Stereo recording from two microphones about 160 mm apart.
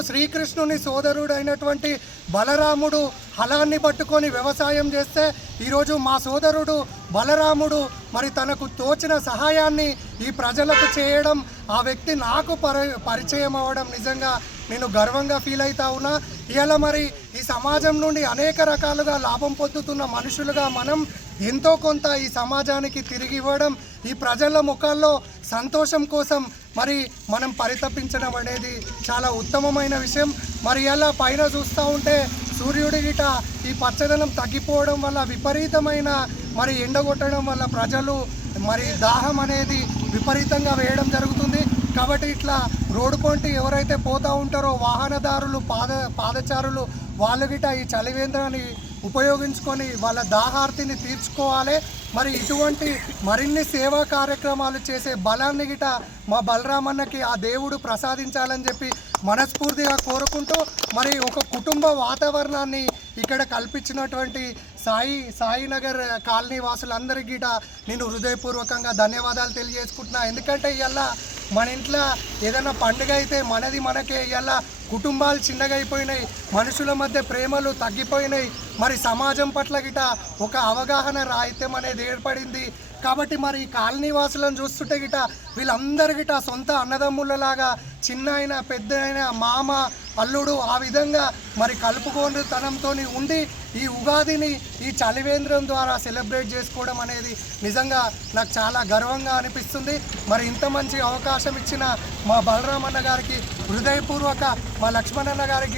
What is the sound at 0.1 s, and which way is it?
Speech, 15° left (ahead or behind).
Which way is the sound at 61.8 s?
15° left (ahead or behind).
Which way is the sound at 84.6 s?
10° left (ahead or behind).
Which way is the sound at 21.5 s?
10° left (ahead or behind).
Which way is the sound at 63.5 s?
15° left (ahead or behind).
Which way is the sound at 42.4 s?
15° left (ahead or behind).